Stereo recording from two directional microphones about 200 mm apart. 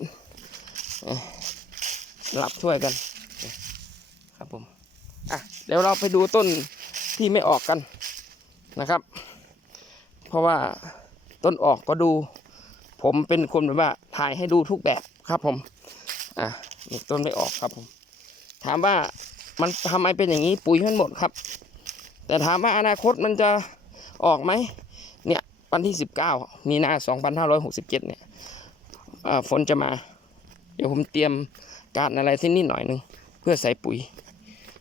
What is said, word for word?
สลับช่วยกันครับผมอ่ะเดี๋ยวเราไปดูต้นที่ไม่ออกกันนะครับเพราะว่าต้นออกก็ดูผมเป็นคนแบบว่าถ่ายให้ดูทุกแบบครับผมอ่ะนี่ต้นไม่ออกครับผมถามว่ามันทำไมเป็นอย่างนี้ปุ๋ยมันหมดครับแต่ถามว่าอนาคตมันจะออกไหมเนี่ยวันที่สิบเก้ามีนาสองพันห้าร้อยหกสิบเจ็ดเนี่ยฝนจะมาเดี๋ยวผมเตรียมการอะไรที่นี่หน่อยนึงเพื่อใส่ปุ๋ย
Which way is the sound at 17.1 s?
25° left (ahead or behind).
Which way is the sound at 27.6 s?
40° left (ahead or behind).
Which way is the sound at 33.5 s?
45° left (ahead or behind).